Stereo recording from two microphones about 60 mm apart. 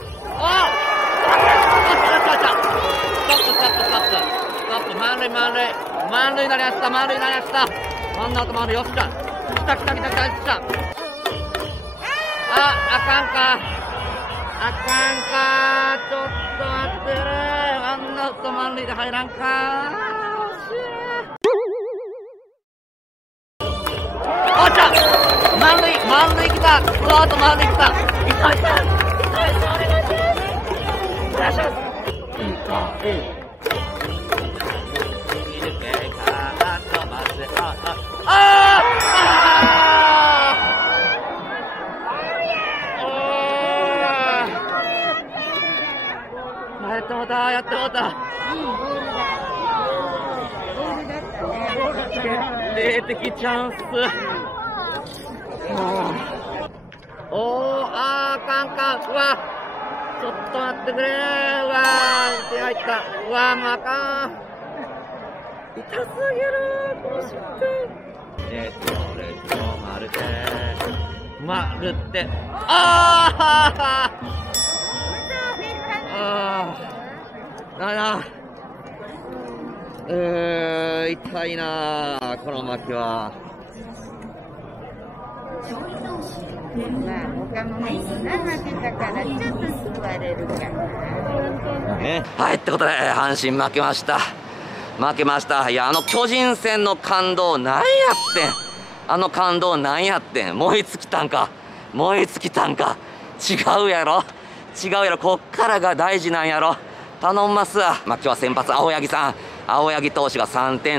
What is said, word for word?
満塁満塁満塁になりました満塁になりましたワンアウト満塁よっしゃ来た来た来た来た来たああかんかあかんかちょっと待ってるワンアウト満塁で入らんかおっちゃん満塁満塁来たツーアウト満塁来た糸井さん糸井さんお願いしますお願いしますいいかいいああやってもうたやってもうた決定的チャンスおーあーカンカンうわちょっと待ってくれーうわー手入ったうわーもうあかん痛すぎるーこの失点レッドレッドマルテマルテああああだめだうーん痛いなーこの負けはまあ他もみんな負けたからちょっと救われるかなねはいってことで阪神負けました負けました。いや、あの巨人戦の感動なんやってんあの感動なんやってん燃え尽きたんか燃え尽きたんか違うやろ違うやろこっからが大事なんやろ頼んますわ。まあ、今日は先発青柳さん青柳投手がさんてん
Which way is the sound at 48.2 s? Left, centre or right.
Right.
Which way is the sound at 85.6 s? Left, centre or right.
Right.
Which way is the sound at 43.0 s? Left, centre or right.
Centre.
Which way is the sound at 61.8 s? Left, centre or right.
Centre.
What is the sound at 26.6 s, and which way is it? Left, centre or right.
Speech, centre.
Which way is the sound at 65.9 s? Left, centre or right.
Centre.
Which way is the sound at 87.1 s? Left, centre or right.
Centre.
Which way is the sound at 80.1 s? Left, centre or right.
Centre.